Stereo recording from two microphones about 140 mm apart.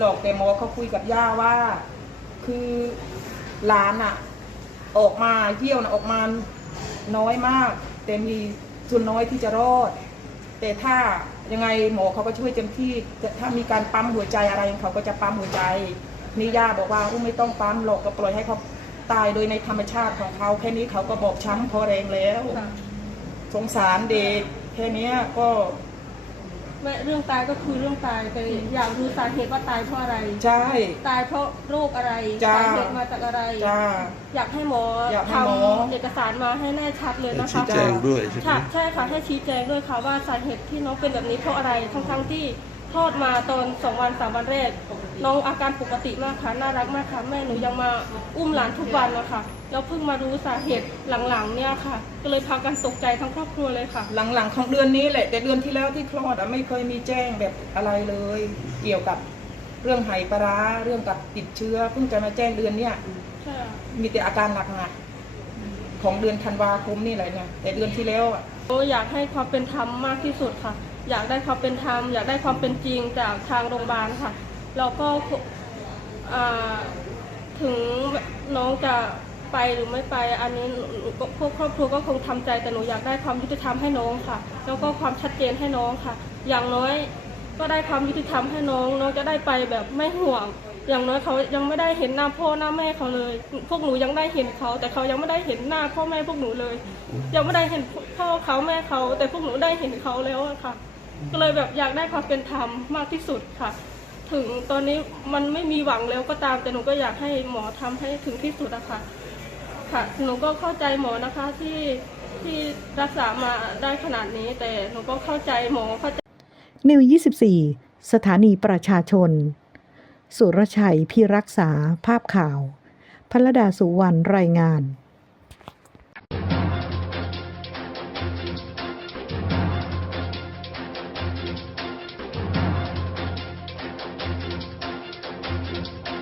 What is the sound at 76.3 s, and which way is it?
A woman's voice, 20° left (ahead or behind).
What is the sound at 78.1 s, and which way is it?
A woman's voice, 20° left (ahead or behind).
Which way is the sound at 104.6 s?
15° left (ahead or behind).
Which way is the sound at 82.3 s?
20° left (ahead or behind).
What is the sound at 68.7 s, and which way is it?
A woman's voice, 15° left (ahead or behind).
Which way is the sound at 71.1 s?
15° left (ahead or behind).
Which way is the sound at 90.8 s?
20° left (ahead or behind).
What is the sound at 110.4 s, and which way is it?
A woman's voice, 15° left (ahead or behind).